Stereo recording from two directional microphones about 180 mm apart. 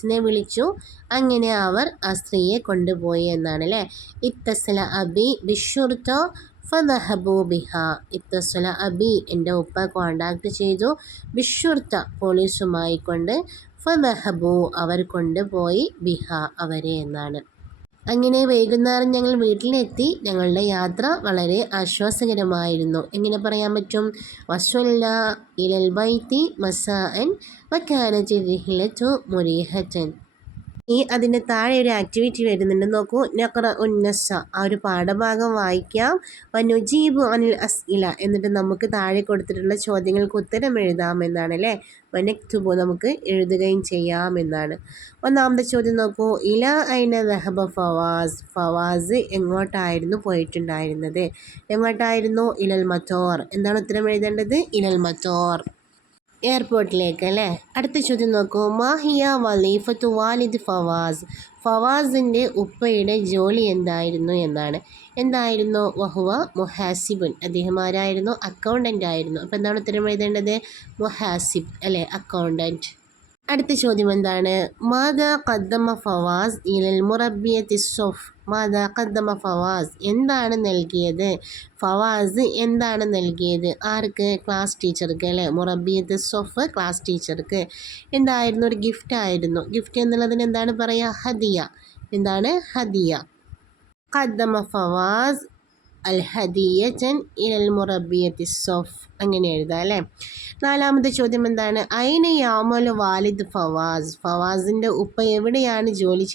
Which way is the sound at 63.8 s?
15° right (ahead or behind).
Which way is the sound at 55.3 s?
25° right (ahead or behind).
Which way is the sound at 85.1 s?
20° right (ahead or behind).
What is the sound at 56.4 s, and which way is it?
Speech, 15° right (ahead or behind).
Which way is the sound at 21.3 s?
15° right (ahead or behind).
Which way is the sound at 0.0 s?
15° right (ahead or behind).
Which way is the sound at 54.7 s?
35° right (ahead or behind).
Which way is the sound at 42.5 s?
15° right (ahead or behind).